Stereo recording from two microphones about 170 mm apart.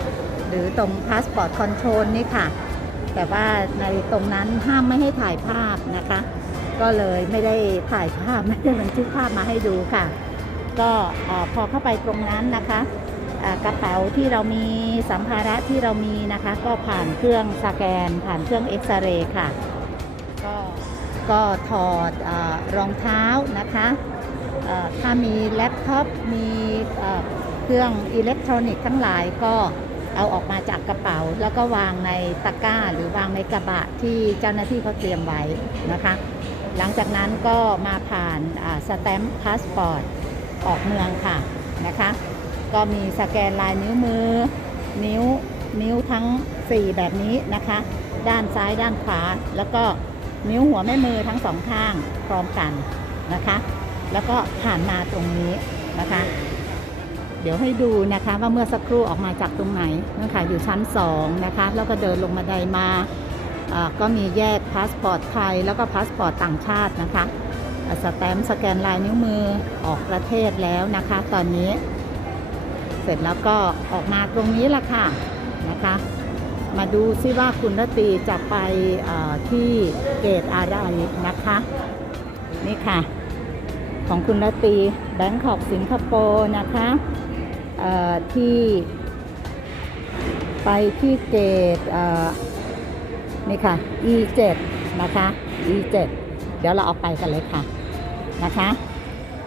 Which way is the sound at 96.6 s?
15° right (ahead or behind).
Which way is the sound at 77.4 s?
20° right (ahead or behind).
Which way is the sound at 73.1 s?
25° right (ahead or behind).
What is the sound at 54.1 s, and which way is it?
Speech, 25° right (ahead or behind).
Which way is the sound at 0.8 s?
15° right (ahead or behind).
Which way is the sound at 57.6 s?
25° right (ahead or behind).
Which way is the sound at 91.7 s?
20° right (ahead or behind).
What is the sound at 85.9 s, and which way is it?
Speech, 20° right (ahead or behind).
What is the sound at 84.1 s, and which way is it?
Speech, 15° right (ahead or behind).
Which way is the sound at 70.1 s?
20° right (ahead or behind).